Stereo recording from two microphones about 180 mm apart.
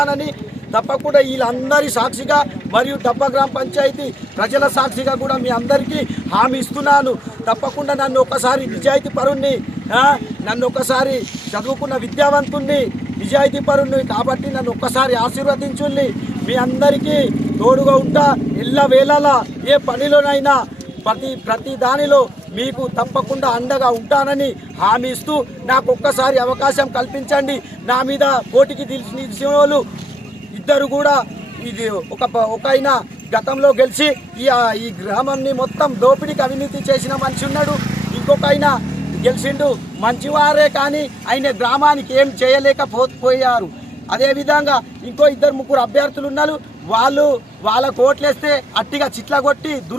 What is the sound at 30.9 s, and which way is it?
Speech, 15° left (ahead or behind).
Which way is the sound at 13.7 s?
5° left (ahead or behind).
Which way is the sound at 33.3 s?
5° left (ahead or behind).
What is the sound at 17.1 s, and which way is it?
Speech, 5° left (ahead or behind).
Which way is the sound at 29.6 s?
35° left (ahead or behind).